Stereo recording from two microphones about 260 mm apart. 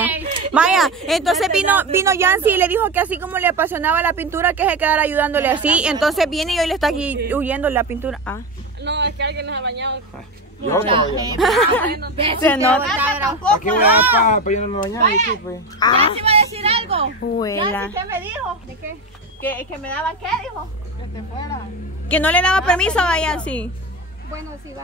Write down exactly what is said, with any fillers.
Vaya, entonces vino, vino Yancy y le dijo que así como le apasionaba la pintura, que se quedara ayudándole así. Entonces viene y hoy le está aquí huyendo la pintura. Ah. No, es que alguien nos ha bañado. Yo todavía no. Se nota. Aquí voy a paja, pero yo no me bañaba. Ya se iba a decir algo. Huela. ¿Qué me dijo? ¿De qué? ¿Que, que me daba qué, dijo? Que te fuera. Que no le daba permiso a Yancy. Bueno, sí va.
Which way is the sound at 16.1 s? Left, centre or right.
Right.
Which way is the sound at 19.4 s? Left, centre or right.
Centre.